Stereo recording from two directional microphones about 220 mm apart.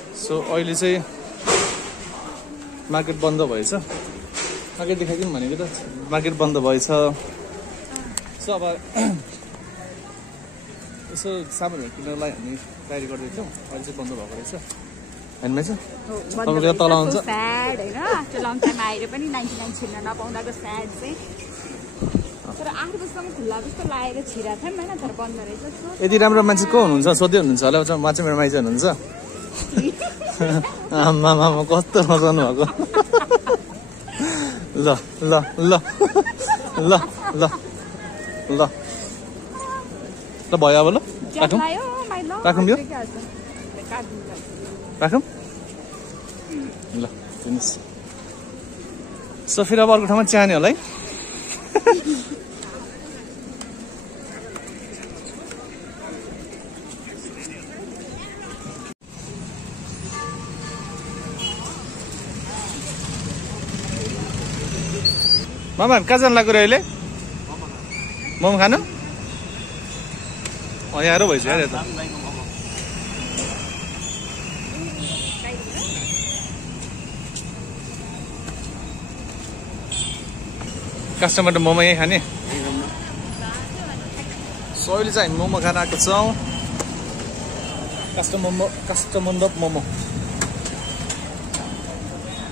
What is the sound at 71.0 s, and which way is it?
Speech, 5° right (ahead or behind).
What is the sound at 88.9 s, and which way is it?
Speech, 25° right (ahead or behind).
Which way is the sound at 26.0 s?
15° left (ahead or behind).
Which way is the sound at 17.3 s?
10° left (ahead or behind).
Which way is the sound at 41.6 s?
5° left (ahead or behind).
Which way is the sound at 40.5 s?
20° left (ahead or behind).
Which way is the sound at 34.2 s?
15° left (ahead or behind).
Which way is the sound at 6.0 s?
5° left (ahead or behind).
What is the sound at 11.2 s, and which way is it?
Speech, 20° right (ahead or behind).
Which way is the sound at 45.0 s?
10° left (ahead or behind).